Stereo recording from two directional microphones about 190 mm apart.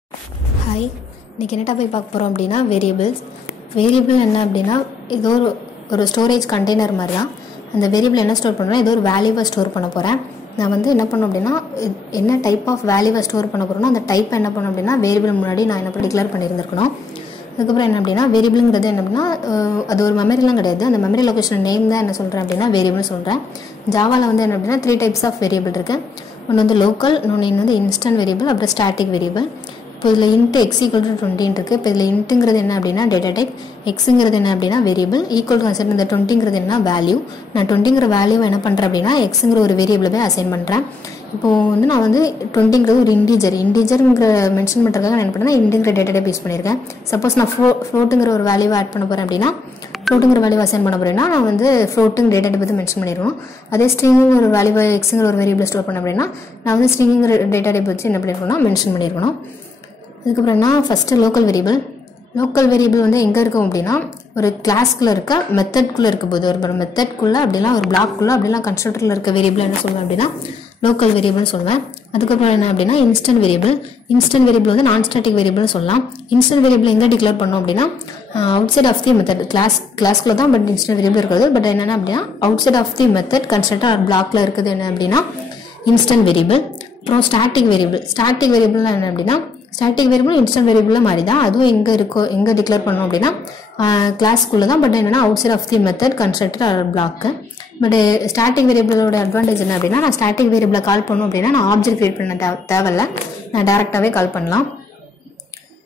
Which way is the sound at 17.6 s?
20° left (ahead or behind).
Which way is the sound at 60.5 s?
20° left (ahead or behind).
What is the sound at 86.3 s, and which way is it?
A woman's voice, 30° left (ahead or behind).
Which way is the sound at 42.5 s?
20° left (ahead or behind).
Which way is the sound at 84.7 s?
20° left (ahead or behind).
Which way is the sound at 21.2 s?
20° left (ahead or behind).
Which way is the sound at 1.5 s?
35° left (ahead or behind).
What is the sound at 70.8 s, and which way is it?
A woman's voice, 30° left (ahead or behind).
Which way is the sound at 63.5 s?
15° left (ahead or behind).